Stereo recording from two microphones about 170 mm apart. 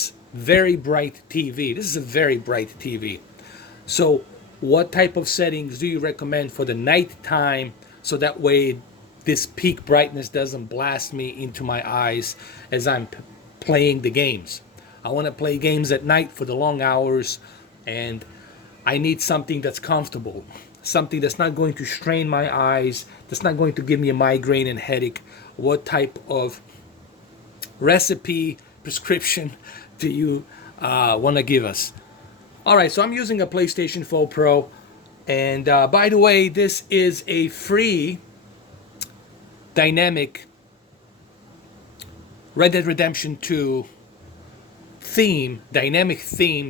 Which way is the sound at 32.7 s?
75° left (ahead or behind).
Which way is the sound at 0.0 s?
65° left (ahead or behind).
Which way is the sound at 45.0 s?
65° left (ahead or behind).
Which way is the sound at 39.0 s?
75° left (ahead or behind).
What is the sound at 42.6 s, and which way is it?
Speech, 70° left (ahead or behind).